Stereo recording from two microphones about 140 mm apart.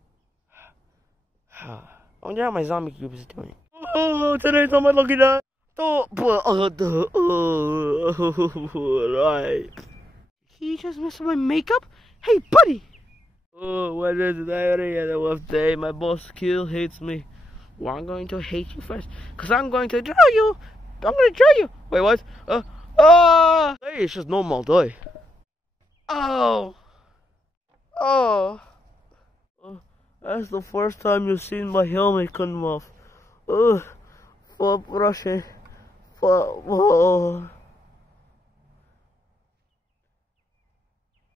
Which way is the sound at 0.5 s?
15° right (ahead or behind).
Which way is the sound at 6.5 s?
30° right (ahead or behind).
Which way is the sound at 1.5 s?
15° right (ahead or behind).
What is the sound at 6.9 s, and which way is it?
Speech, 15° right (ahead or behind).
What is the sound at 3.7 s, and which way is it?
Speech, 15° right (ahead or behind).